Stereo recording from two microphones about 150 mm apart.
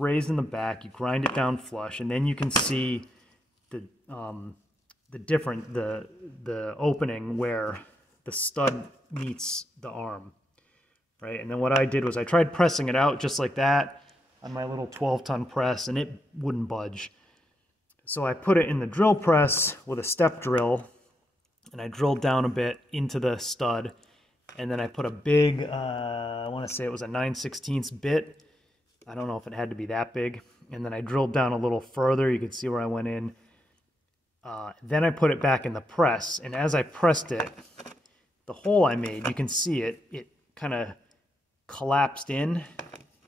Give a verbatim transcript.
raised in the back, you grind it down flush, and then you can see the um, the different the the opening where the stud meets the arm, right? And then what I did was I tried pressing it out just like that on my little twelve ton press, and it wouldn't budge. So I put it in the drill press with a step drill, and I drilled down a bit into the stud, and then I put a big, uh, I want to say it was a nine sixteenths bit. I don't know if it had to be that big. And then I drilled down a little further. You could see where I went in. Uh, then I put it back in the press, and as I pressed it, the hole I made, you can see it, it kind of collapsed in,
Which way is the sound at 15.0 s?
Centre (ahead or behind).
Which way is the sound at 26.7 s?
10° left (ahead or behind).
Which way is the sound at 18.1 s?
10° left (ahead or behind).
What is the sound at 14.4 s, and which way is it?
Speech, 25° right (ahead or behind).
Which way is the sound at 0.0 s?
5° left (ahead or behind).